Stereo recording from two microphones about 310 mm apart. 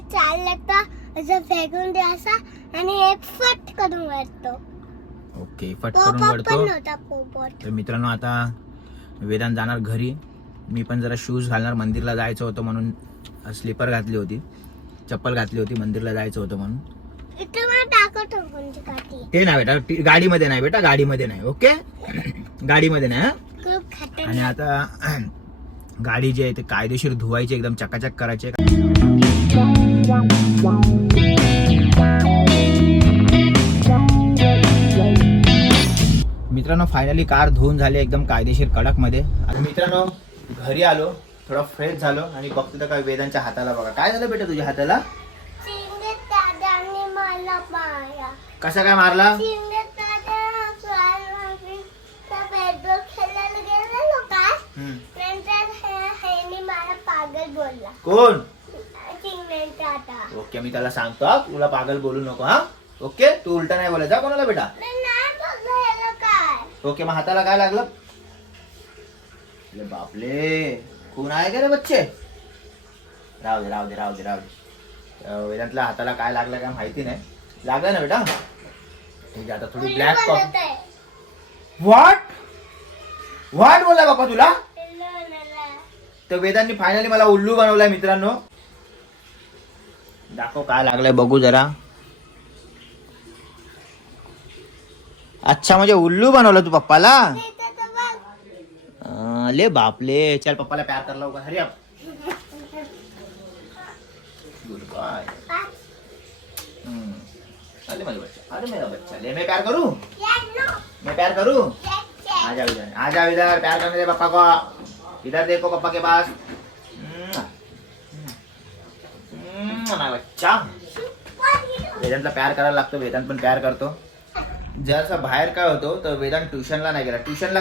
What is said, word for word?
चाललं तर असं फेकून दे असा आणि एक फट करून वरतो. ओके, फट करून वरतो. तर मित्रांनो आता वेदांत जाणार घरी. मी पण जरा शूज घालणार, मंदिरला जायचं होतं म्हणून स्लीपर घातली होती, चप्पल घातली होती, मंदिरला जायचं होतं म्हणून. ते नाही बेटा, गाडीमध्ये नाही बेटा, गाडीमध्ये नाही. ओके, गाडीमध्ये नाही. आणि आता गाडी जी आहे ते कायदेशीर धुवायची, एकदम चकाचक करायचे. मित्रांनो फायनली कार धुवून झाली एकदम कायदेशीर कडक मध्ये. आणि मित्रांनो घरी आलो, थोडा फ्रेश झालो आणि बघतो तर काय वेदांच्या हाताला बघा. काय झालं बेटा तुझ्या हाताला? कसा काय मारला? कोण? ओके, मी त्याला सांगतो तुला पागल बोलू नको. हा ओके, तू उलटा नाही बोलायचा कोणाला बेटा. ओके, मग हाताला काय लागलं? बापले, खून आहे का रे बच्चे? राहू दे राहू दे राहू दे राहू दे. वेदांतला हाताला काय लागलं काय माहिती नाही. लागलं ना बेटा? ठीक आहे, आता थोडी ब्लॅक कॉफी. व्हॉट व्हॉट बोलला बाप्पा तुला? तर वेदांनी फायनली मला उल्लू बनवलाय मित्रांनो. दाखव काय लागलंय बघू जरा. अच्छा, म्हणजे उल्लू बनवलं तू पप्पाला? ले बापले, चल पप्पाला प्यार कर लवकर. Hurry up. Good bye. अरे मेरा बच्चा, अरे मेरा बच्चा, ले मैं प्यार करूं? मैं प्यार करूं? आ जाओ इधर, आ जाओ इधर, प्यार करने दे पापा को. इधर देखो पापा के पास. मेरा बच्चा. वेदांतला प्यार करायला लागतो, वेदांत पण प्यार करतो. जरासा बाहेर काय होतो तर वेदांत ट्युशनला नाही गेला. ट्युशनला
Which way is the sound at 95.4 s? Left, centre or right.
Centre.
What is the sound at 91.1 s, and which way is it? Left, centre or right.
Speech, centre.